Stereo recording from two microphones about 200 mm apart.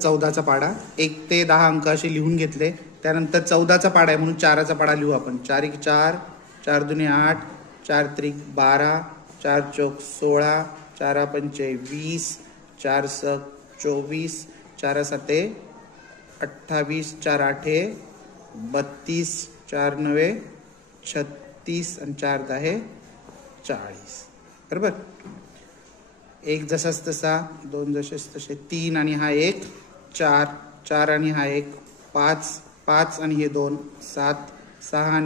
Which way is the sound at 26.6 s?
60° right (ahead or behind).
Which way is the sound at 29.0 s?
35° right (ahead or behind).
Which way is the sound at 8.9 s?
45° right (ahead or behind).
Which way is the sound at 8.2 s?
30° right (ahead or behind).